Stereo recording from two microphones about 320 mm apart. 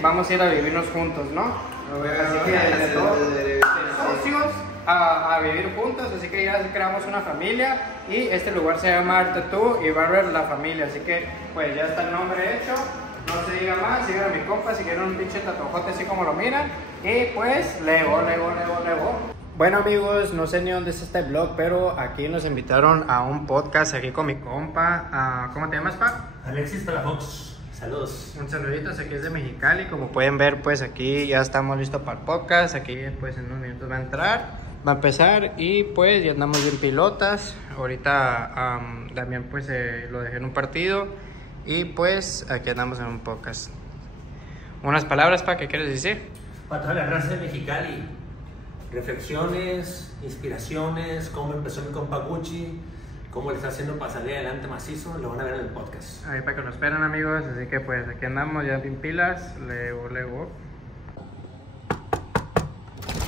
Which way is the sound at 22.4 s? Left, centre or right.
Right.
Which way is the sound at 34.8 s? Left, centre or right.
Centre.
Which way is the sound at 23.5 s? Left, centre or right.
Centre.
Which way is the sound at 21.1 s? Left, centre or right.
Centre.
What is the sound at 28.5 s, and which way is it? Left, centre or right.
Speech, centre.